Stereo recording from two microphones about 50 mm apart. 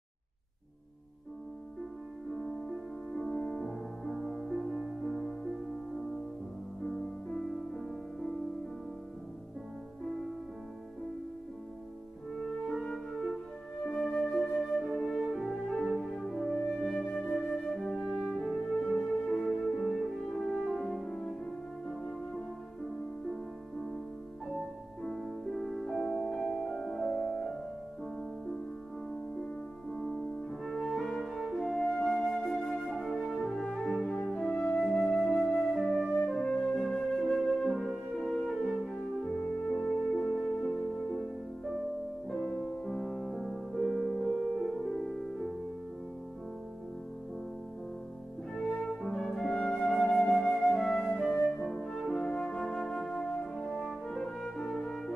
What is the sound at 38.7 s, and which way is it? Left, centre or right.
Music, centre.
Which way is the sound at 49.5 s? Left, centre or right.
Left.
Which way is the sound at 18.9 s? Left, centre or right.
Centre.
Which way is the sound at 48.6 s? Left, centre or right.
Left.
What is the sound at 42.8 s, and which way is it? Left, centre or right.
Music, centre.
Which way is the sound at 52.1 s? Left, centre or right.
Centre.